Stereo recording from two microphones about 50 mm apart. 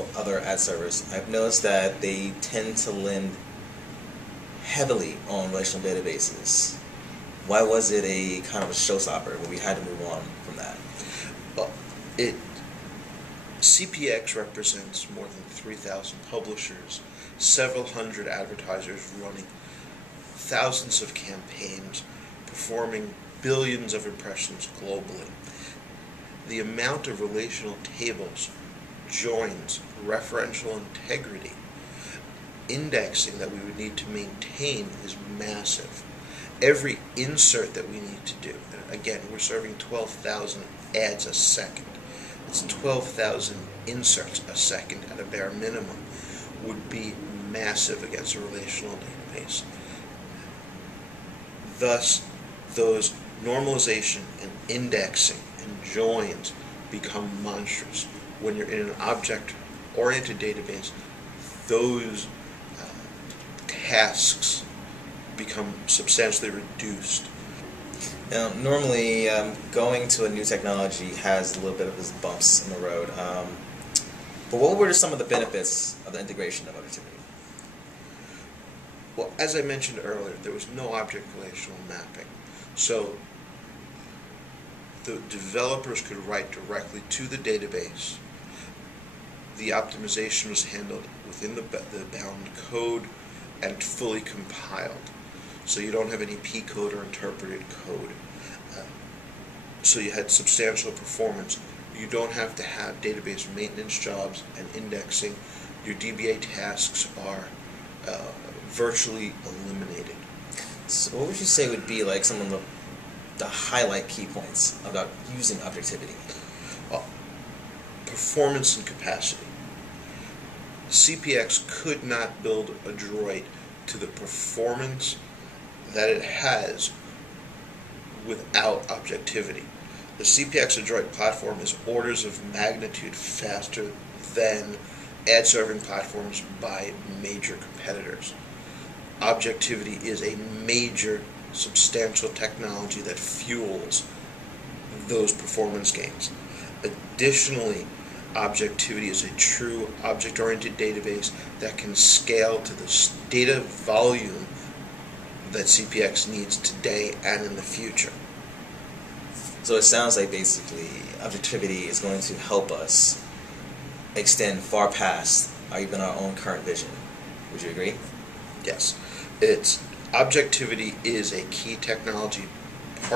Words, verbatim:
other ad servers, I've noticed that they tend to lean heavily on relational databases. Why was it a kind of a showstopper when we had to move on from that? Well, it C P X represents more than three thousand publishers, several hundred advertisers running thousands of campaigns, performing billions of impressions globally. The amount of relational tables, joins, referential integrity, indexing that we would need to maintain is massive. Every insert that we need to do, again, we're serving twelve thousand ads a second. It's twelve thousand inserts a second at a bare minimum, would be massive against a relational database. Thus, those normalization and indexing and joins become monstrous. When you're in an object-oriented database, those uh, tasks become substantially reduced. Now, normally, um, going to a new technology has a little bit of its bumps in the road. Um, but what were some of the benefits of the integration of Objectivity? Well, as I mentioned earlier, there was no object relational mapping. So the developers could write directly to the database. The optimization was handled within the, the bound code and fully compiled. So you don't have any P code or interpreted code. Uh, so you had substantial performance. You don't have to have database maintenance jobs and indexing. Your D B A tasks are uh, virtually eliminated. So what would you say would be like some of the, the highlight key points about using Objectivity? Well, performance and capacity. C P X could not build a droid to the performance that it has without Objectivity. The C P X Adroit platform is orders of magnitude faster than ad serving platforms by major competitors. Objectivity is a major, substantial technology that fuels those performance gains. Additionally, Objectivity is a true object-oriented database that can scale to the data volume that C P X needs today and in the future. So it sounds like basically Objectivity is going to help us extend far past or even our own current vision. Would you agree? Yes. It's Objectivity is a key technology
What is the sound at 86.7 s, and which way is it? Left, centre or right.
Speech, centre.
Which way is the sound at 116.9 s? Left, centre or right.
Centre.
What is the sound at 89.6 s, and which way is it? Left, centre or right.
Speech, centre.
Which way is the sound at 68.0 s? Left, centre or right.
Centre.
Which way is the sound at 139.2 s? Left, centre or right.
Centre.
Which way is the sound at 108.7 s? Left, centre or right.
Centre.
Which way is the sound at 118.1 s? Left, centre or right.
Centre.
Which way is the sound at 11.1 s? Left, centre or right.
Centre.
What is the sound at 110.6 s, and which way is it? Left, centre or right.
Speech, centre.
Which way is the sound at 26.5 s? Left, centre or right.
Centre.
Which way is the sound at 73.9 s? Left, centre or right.
Centre.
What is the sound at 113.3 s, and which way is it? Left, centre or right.
Speech, centre.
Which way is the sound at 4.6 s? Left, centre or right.
Centre.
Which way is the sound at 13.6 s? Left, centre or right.
Centre.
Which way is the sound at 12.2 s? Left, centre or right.
Centre.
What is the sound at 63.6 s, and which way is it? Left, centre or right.
Speech, centre.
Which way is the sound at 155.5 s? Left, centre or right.
Centre.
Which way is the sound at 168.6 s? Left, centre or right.
Centre.